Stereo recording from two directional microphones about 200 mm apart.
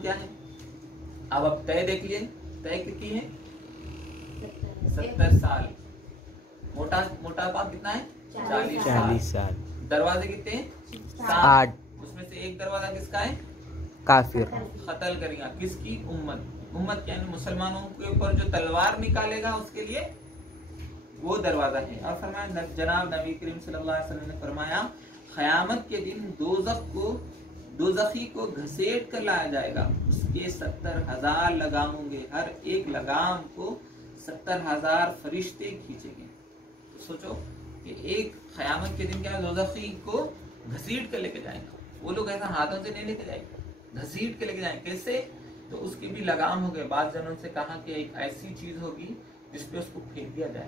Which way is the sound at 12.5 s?
5° right (ahead or behind).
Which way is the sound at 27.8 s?
15° right (ahead or behind).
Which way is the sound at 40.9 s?
Centre (ahead or behind).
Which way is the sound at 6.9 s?
5° right (ahead or behind).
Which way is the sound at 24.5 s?
10° right (ahead or behind).